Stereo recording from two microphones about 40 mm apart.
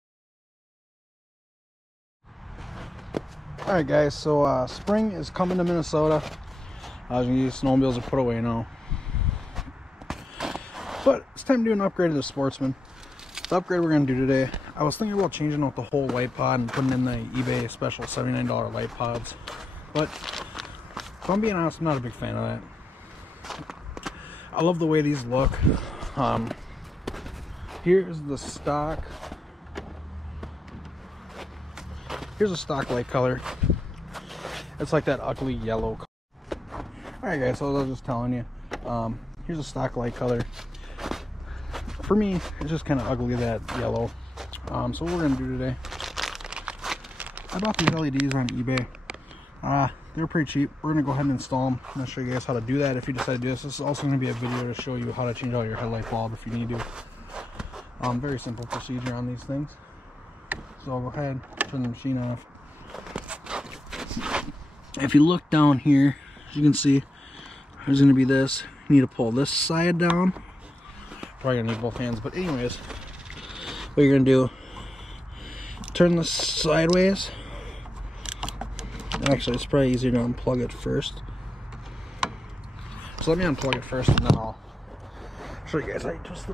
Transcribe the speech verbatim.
All right, guys, so uh, spring is coming to Minnesota. I was gonna use snowmobiles to put away now, but it's time to do an upgrade of the Sportsman. The upgrade we're gonna do today, I was thinking about changing out the whole light pod and putting in the eBay special seventy-nine dollar light pods, but if I'm being honest, I'm not a big fan of that. I love the way these look. Um, here's the stock. Here's a stock light color. It's like that ugly yellow color. Alright guys, so as I was just telling you, um, here's a stock light color. For me, it's just kind of ugly, that yellow. Um, so what we're going to do today, I bought these L E Ds on eBay. Uh, they're pretty cheap. We're going to go ahead and install them. I'm going to show you guys how to do that if you decide to do this. This is also going to be a video to show you how to change out your headlight bulb if you need to. Um, very simple procedure on these things. So I'll go ahead, turn the machine off. If you look down here, as you can see, there's going to be this. You need to pull this side down. Probably going to need both hands, but anyways, what you're going to do, turn this sideways. Actually, it's probably easier to unplug it first. So let me unplug it first, and then I'll show you guys how you twist the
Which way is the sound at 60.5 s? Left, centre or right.
Right.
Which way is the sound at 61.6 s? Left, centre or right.
Right.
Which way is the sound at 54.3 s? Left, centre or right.
Centre.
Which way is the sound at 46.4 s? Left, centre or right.
Right.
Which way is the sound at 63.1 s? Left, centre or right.
Right.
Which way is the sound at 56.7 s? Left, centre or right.
Right.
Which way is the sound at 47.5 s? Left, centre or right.
Right.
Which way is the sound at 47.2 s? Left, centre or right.
Right.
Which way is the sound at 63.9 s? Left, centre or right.
Centre.